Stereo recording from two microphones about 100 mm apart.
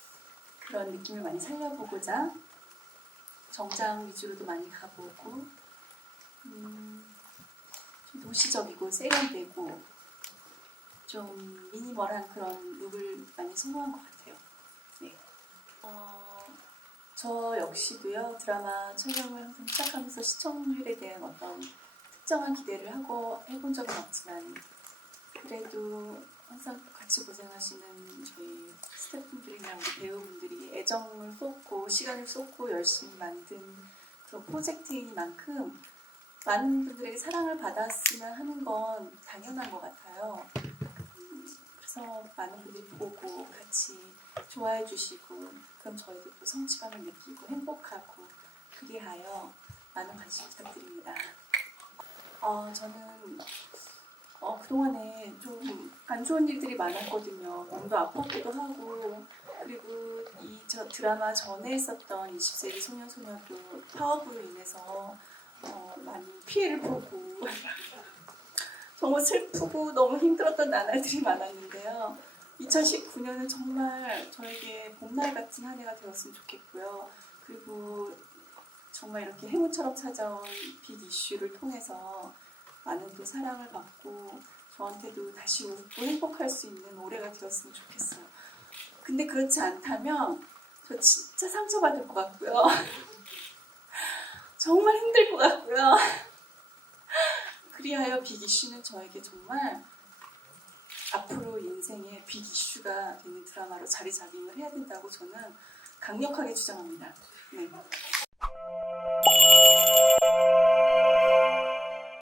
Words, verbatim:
그런 느낌을 많이 살려보고자 정장 위주로도 많이 가보고 음, 좀 도시적이고 세련되고 좀 미니멀한 그런 룩을 많이 선호한 것 같아요. 네. 어, 저 역시도요, 드라마 촬영을 항상 시작하면서 시청률에 대한 어떤 특정한 기대를 하고 해본 적은 없지만 그래도 항상 같이 고생하시는 저희 스태프분들이나 우리 배우분들이 애정을 쏟고 시간을 쏟고 열심히 만든 그런 프로젝트이니만큼 많은 분들에게 사랑을 받았으면 하는 건 당연한 것 같아요. 그래서 많은 분들이 보고 같이 좋아해 주시고 그럼 저희도 또 성취감을 느끼고 행복하고 그리하여 많은 관심 부탁드립니다. 어, 저는 어, 그동안에 좀 안 좋은 일들이 많았거든요. 몸도 아팠기도 하고 그리고 이 저 드라마 전에 있었던 이십 세기 소녀소녀도 파업으로 인해서 어, 많이 피해를 보고 정말 슬프고 너무 힘들었던 나날들이 많았는데요. 이천십구 년은 정말 저에게 봄날 같은 한 해가 되었으면 좋겠고요. 그리고 정말 이렇게 행운처럼 찾아온 빅 이슈를 통해서 많은 또 사랑을 받고 저한테도 다시 웃고 행복할 수 있는 올해가 되었으면 좋겠어요. 근데 그렇지 않다면 저 진짜 상처받을 것 같고요. 정말 힘들 것 같고요. 그리하여 빅 이슈는 저에게 정말 앞으로 인생의 빅 이슈가 되는 드라마로 자리잡임을 해야 된다고 저는 강력하게 주장합니다. 네.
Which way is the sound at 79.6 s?
20° right (ahead or behind).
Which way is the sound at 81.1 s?
15° right (ahead or behind).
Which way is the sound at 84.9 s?
20° right (ahead or behind).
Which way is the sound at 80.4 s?
15° left (ahead or behind).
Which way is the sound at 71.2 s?
Centre (ahead or behind).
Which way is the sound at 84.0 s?
30° right (ahead or behind).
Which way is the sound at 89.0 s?
20° right (ahead or behind).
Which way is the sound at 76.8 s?
10° right (ahead or behind).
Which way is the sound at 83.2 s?
25° right (ahead or behind).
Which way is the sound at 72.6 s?
20° right (ahead or behind).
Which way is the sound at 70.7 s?
20° right (ahead or behind).